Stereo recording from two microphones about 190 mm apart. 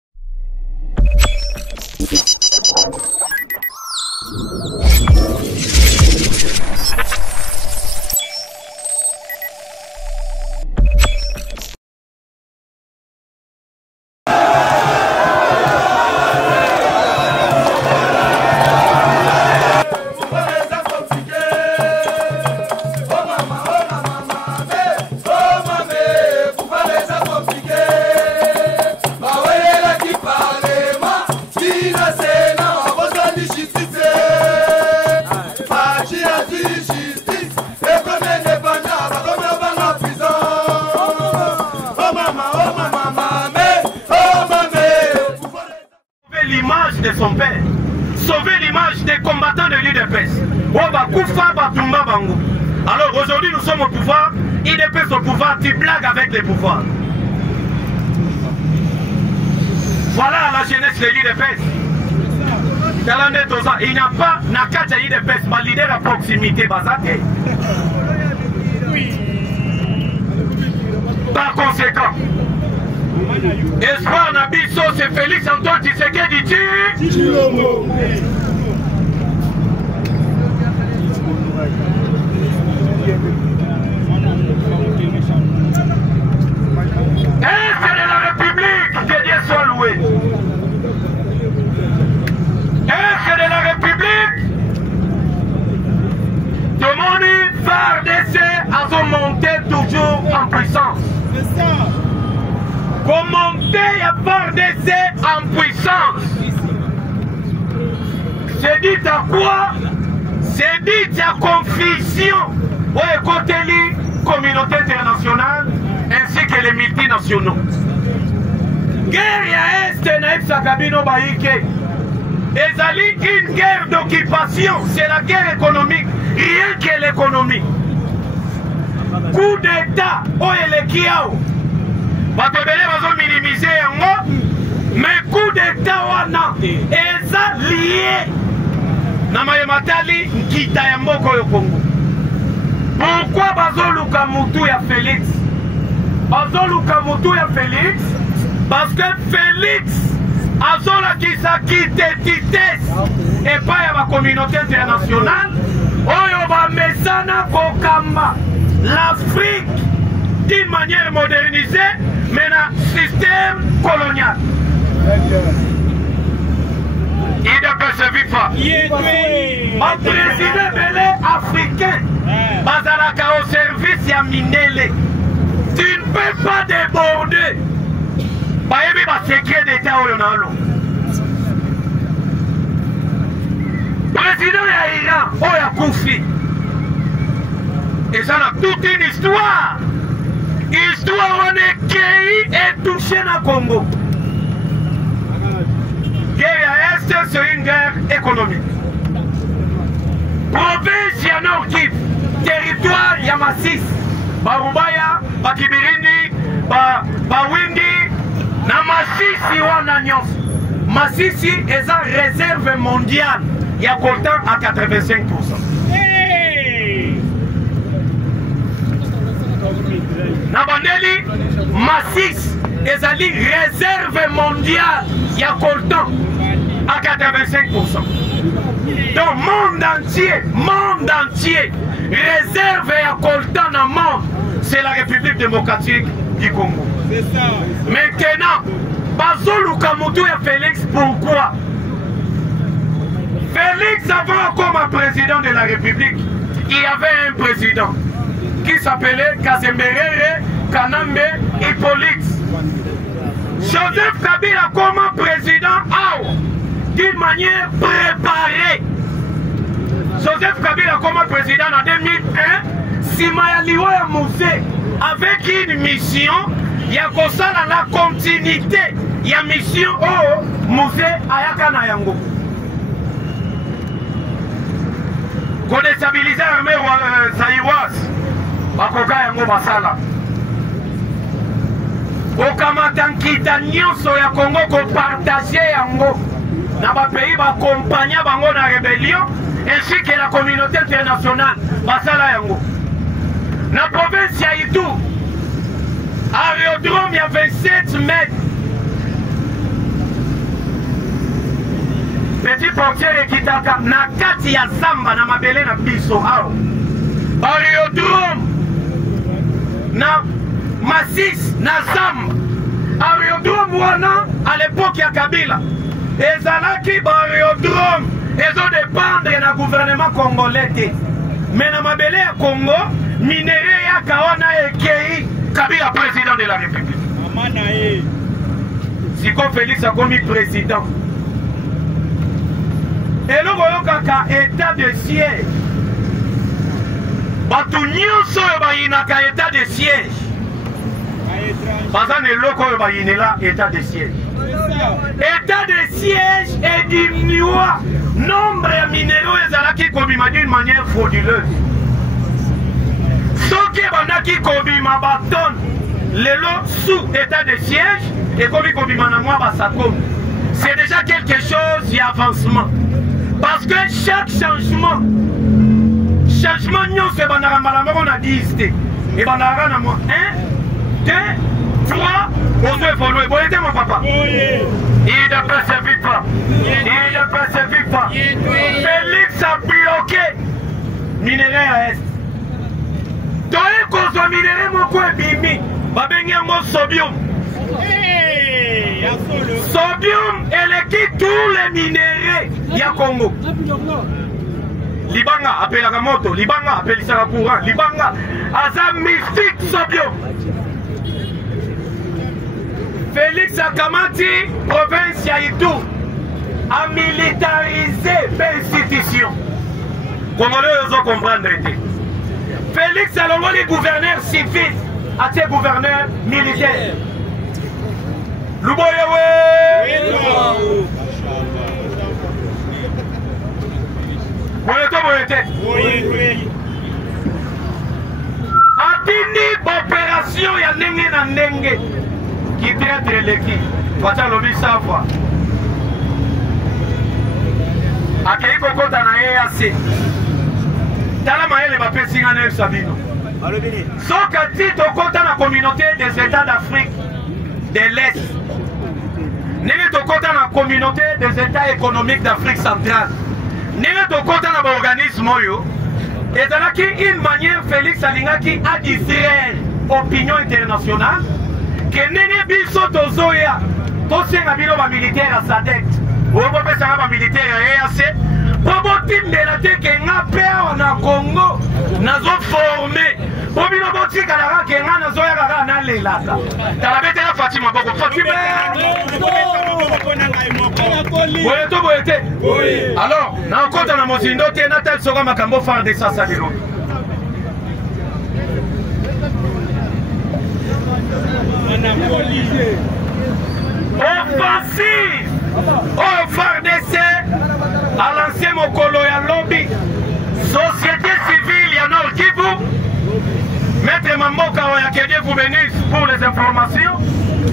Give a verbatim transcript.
De son père, sauver l'image des combattants de l'U D P S. Alors aujourd'hui nous sommes au pouvoir, I D P S au pouvoir, tu blagues avec les pouvoirs. Voilà la jeunesse de l'U D P S. Il n'y a pas Nakacha I D P S, ma leader à proximité basate. Par conséquent, espoir Nabiso, c'est Félix Antoine Tshisekedi Tshilombo. Est de la République, que Dieu soit loué. Est de la République, Tomoni F A R D C a monté toujours en puissance. C'est ça. Comment monter à F A R D C en puissance. C'est dit à quoi? C'est dit à confusion ouais, côté la communauté internationale ainsi que les multinationaux. Guerre à Est naïf Sakabino Baïke. Ezali une guerre d'occupation, c'est la guerre économique, rien que l'économie. Coup d'État, oh et les Kiao. Batebele va minimiser yango, mais coup d'État wana eza lié na mayematali nkita ya mboko yo Congo. Pourquoi bazoluka mutu ya Félix? Bazoluka mutu ya Félix parce que Félix azola kisa identité et pas ya la communauté internationale oyo ba mesana kokamba l'Afrique d'une manière modernisée mais un système colonial. I D P S vifa. Un président belé africain bazalaka au service ya minele. Tu ne peux pas déborder. Bayebi ba secret d'État oyo nalo. Président ya Iran oyo akufi. Et ça a toute une histoire. Histoire on est qui est touché dans le Congo. Guerre à Est, c'est une guerre économique. Province ya Nord Kivu, territoire ya Massis, Barubaya, Bakibirindi, Bawindi, na Masisi wana nyonso. Masisi est en réserve mondiale. Il y a coltan à quatre-vingt-cinq pour cent. Nabandeli, Massis, ezali réserve mondiale, il y a coltan à quatre-vingt-cinq pour cent. Donc, monde entier, monde entier, réserve et à coltan dans le monde, c'est la République démocratique du Congo. Maintenant, Bazoluka Mutu et Félix, pourquoi? Félix, avant comme président de la République, il y avait un président qui s'appelait Kazemberere Kanambe Hippolyte. Joseph Kabila comme président d'une manière préparée. Joseph Kabila comme président en deux mille un, Simaya Liwa Moussé avec une mission, il y a comme ça la continuité, il y a mission oh Moussé Ayaka Nayango. Ko déstabiliser armée zaïroise bakoka yango basala. Okamata nkita nyonso ya Congo ko partager yango na ba pays ba compagnie bango na rébellion ainsi que la communauté internationale basala yango. Na province ya Ituri aérodrome ya vingt-sept mètres. Petit portier ekitaka na kati ya zamba na mabele na biso ao. Aérodrome na Massis na zamba. Aérodrome wana à l'époque ya Kabila. Ezalaki ba aérodrome ezo dépendre na gouvernement congolais te. Mais na mabele ya Congo minéré ya kawana ekei Kabila président de la République. Siko Félix a commis président. Et nous voyons qu'à état de siège. Batu nyonso bayinaka état de siège. Bazane loko bayinela état de siège. État de siège est diminué. Nombre de minéraux ezalaki kobima d'une manière frauduleuse. Soki bandaki kobima baton lelo sous état de siège et kobi kobima na mwa basako. C'est déjà quelque chose d'avancement. Parce que chaque changement, changement nous c'est bandara malamero on a dit et bandara na moi un, deux, trois, on se évolue. Bon était mon papa. Il ne persévère pas. Il ne persévère pas. Félix a bloqué minerai à est. Toye kozo minerai mon coin bimi. Babengi ngo sodium. Sodium électrique tous les minéraux ya Congo. Libanga appelle la moto, Libanga appelle ça courant, Libanga aza mystique sodium. Félix Akamati, province ya Ituri, a militarisé l'institution. Congolais ont comprendre. Félix Alongoli gouverneur civil, a été gouverneur militaire. Luboyewe Boyete boyete Atini opération ya ndenge na ndenge qui traite l'équipe. Wacha lobi safa Akei kokota na E A C Tala maele bapesi ngane sabino Soka tito kota na communauté des États d'Afrique de l'Est. N'est-ce pas dans la communauté des États économiques d'Afrique centrale. N'est-ce pas dans l'organisme et dans une manière Félix Alingaki a d'Israël opinion internationale que n'est biso tozoya tosenga bino ba militaire à Sadek ou ba pesa ba militaire à E A C pour botim de la te que nga peur na Congo nazo formé pour bino botika la que nga nazo ya ga na lelaka talabete la Fatima boko Fatima oui to boyete oui alors na kota na mozindo te na tel soga makambo faire de ça ça de l'eau offensive au F A R D C à l'ancien Mokolo ya lobby société civile ya Nord Kivu. Maître Mamboka Oyakede vous bénisse pour les informations.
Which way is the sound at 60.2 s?
5° left (ahead or behind).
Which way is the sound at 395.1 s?
5° left (ahead or behind).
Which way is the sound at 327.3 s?
40° right (ahead or behind).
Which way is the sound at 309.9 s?
Centre (ahead or behind).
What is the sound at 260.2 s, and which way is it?
Vehicle, 5° left (ahead or behind).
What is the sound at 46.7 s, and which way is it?
Speech, 5° left (ahead or behind).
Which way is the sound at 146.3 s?
10° left (ahead or behind).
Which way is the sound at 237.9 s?
Centre (ahead or behind).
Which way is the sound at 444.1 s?
5° right (ahead or behind).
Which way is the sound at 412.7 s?
Centre (ahead or behind).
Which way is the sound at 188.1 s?
Centre (ahead or behind).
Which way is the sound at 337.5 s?
5° right (ahead or behind).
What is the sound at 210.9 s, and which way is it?
Speech, 5° left (ahead or behind).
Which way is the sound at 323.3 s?
5° left (ahead or behind).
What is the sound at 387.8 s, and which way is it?
Speech, 40° right (ahead or behind).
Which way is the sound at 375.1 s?
5° left (ahead or behind).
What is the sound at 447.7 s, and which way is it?
Speech, 5° right (ahead or behind).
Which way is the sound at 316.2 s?
5° left (ahead or behind).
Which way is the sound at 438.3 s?
10° left (ahead or behind).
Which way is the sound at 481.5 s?
Centre (ahead or behind).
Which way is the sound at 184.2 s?
5° left (ahead or behind).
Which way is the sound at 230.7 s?
Centre (ahead or behind).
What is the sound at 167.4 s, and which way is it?
Speech, centre (ahead or behind).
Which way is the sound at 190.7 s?
Centre (ahead or behind).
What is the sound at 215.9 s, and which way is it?
Vehicle, 40° right (ahead or behind).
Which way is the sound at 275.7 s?
Centre (ahead or behind).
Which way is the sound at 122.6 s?
Centre (ahead or behind).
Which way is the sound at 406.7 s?
10° right (ahead or behind).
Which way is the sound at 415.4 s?
10° right (ahead or behind).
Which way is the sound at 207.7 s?
Centre (ahead or behind).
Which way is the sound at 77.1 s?
30° right (ahead or behind).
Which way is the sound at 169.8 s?
5° left (ahead or behind).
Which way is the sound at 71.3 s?
Centre (ahead or behind).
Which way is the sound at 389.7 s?
5° left (ahead or behind).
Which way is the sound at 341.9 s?
Centre (ahead or behind).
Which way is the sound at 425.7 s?
40° right (ahead or behind).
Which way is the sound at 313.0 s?
10° left (ahead or behind).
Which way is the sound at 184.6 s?
5° left (ahead or behind).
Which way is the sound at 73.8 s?
Centre (ahead or behind).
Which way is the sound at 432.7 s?
5° right (ahead or behind).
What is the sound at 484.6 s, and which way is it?
Speech, 5° left (ahead or behind).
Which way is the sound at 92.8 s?
Centre (ahead or behind).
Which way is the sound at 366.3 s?
5° left (ahead or behind).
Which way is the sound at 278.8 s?
10° left (ahead or behind).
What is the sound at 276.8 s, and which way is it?
Vehicle, 5° right (ahead or behind).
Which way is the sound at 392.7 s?
10° left (ahead or behind).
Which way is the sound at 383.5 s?
Centre (ahead or behind).